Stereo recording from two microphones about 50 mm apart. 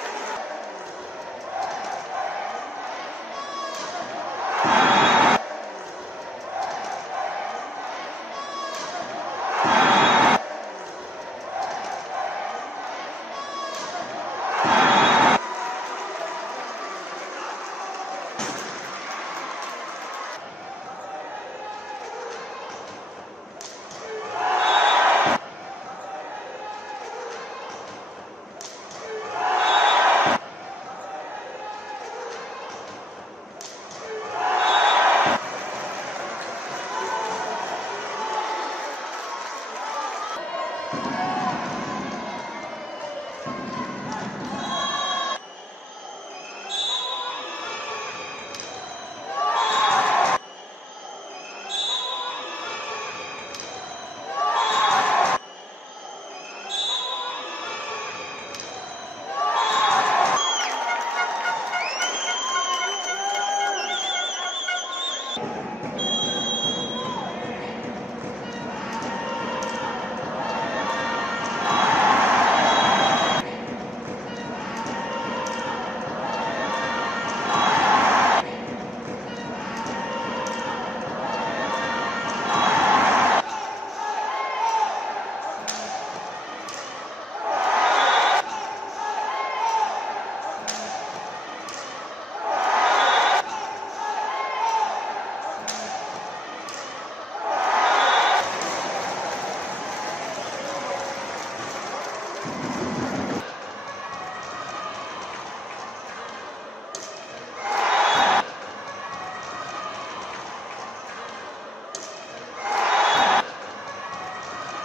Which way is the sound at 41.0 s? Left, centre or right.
Centre.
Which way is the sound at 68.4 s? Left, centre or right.
Centre.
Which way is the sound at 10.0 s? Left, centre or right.
Right.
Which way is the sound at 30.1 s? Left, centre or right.
Right.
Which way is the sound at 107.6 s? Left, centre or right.
Right.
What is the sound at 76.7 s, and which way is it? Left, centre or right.
Crowd, centre.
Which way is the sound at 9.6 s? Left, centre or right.
Right.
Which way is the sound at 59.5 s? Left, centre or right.
Left.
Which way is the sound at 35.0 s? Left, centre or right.
Right.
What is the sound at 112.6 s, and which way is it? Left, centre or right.
Crowd, right.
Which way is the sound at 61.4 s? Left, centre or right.
Centre.